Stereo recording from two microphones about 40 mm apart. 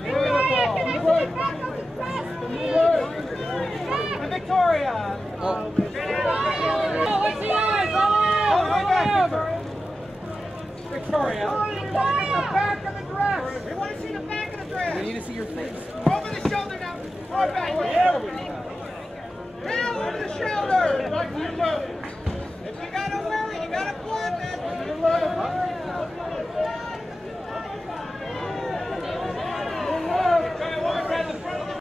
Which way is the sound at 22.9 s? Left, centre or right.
Centre.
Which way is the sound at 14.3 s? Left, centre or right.
Left.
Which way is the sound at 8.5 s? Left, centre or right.
Centre.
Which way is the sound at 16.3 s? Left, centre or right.
Centre.